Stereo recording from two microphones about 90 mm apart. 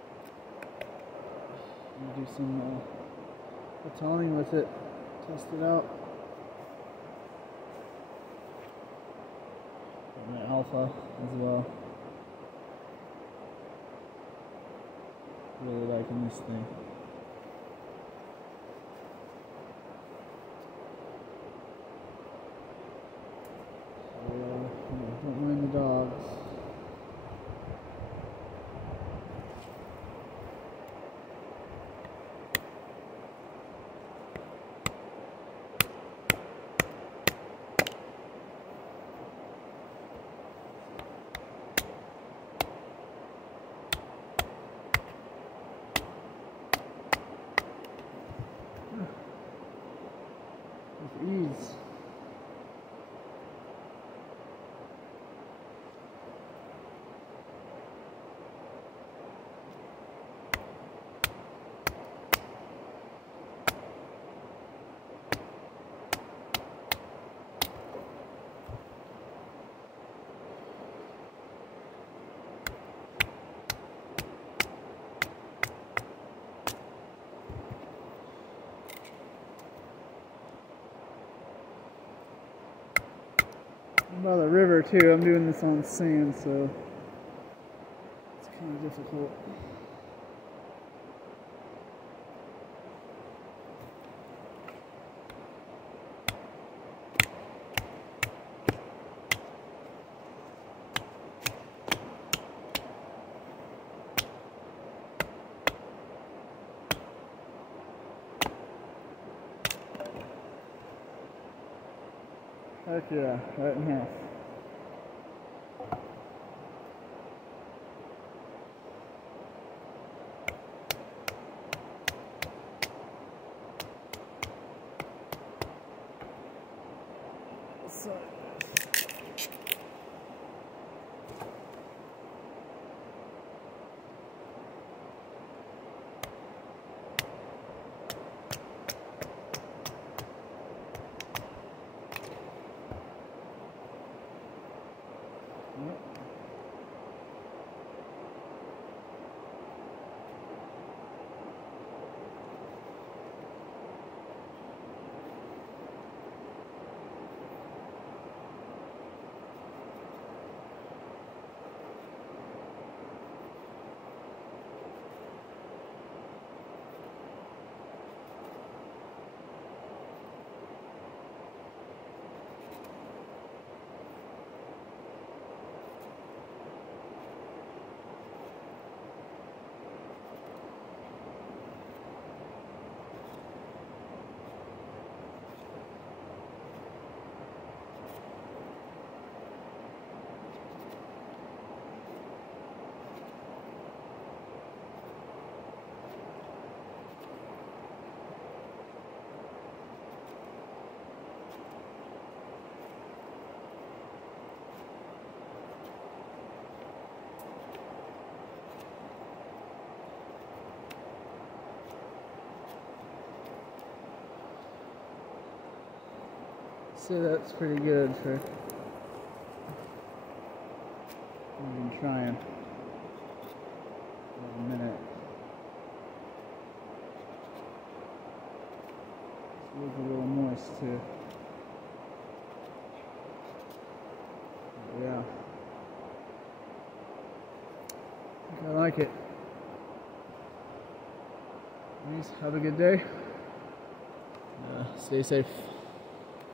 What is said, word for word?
Do some uh, batoning with it, test it out. And the alpha as well. Really liking this thing. So uh, don't mind the dogs. With ease. By the river too, I'm doing this on sand, so it's kind of difficult. Heck yeah, right in half. So So that's pretty good for even trying for a minute. So it's a little moist too. But yeah, I think I like it. Anyways, have a good day. Uh, stay safe.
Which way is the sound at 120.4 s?
5° right (ahead or behind).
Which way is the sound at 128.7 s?
5° left (ahead or behind).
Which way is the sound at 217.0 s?
45° right (ahead or behind).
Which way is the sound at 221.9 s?
40° right (ahead or behind).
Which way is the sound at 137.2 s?
Centre (ahead or behind).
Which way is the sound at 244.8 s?
60° right (ahead or behind).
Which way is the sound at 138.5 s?
15° left (ahead or behind).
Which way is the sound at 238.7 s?
40° right (ahead or behind).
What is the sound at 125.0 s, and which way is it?
Hammer, 20° left (ahead or behind).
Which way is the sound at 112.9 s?
30° right (ahead or behind).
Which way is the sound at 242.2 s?
40° right (ahead or behind).